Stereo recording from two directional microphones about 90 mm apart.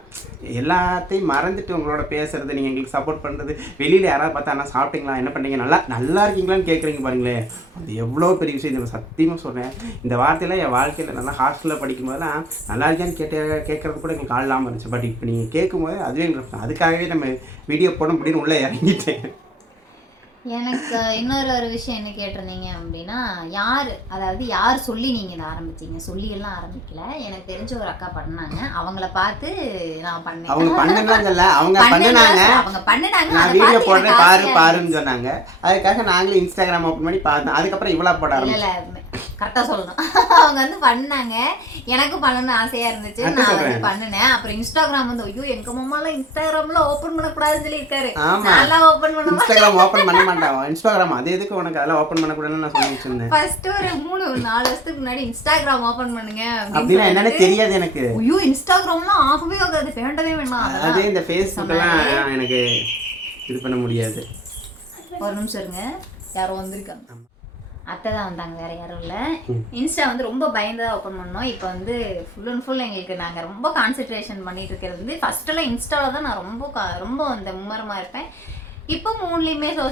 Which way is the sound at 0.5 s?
25° right (ahead or behind).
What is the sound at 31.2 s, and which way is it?
Speech, 35° right (ahead or behind).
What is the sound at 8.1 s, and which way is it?
Speech, 35° right (ahead or behind).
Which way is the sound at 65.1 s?
30° left (ahead or behind).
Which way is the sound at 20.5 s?
40° left (ahead or behind).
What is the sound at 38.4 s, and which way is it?
A woman's voice, 35° left (ahead or behind).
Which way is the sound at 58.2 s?
30° left (ahead or behind).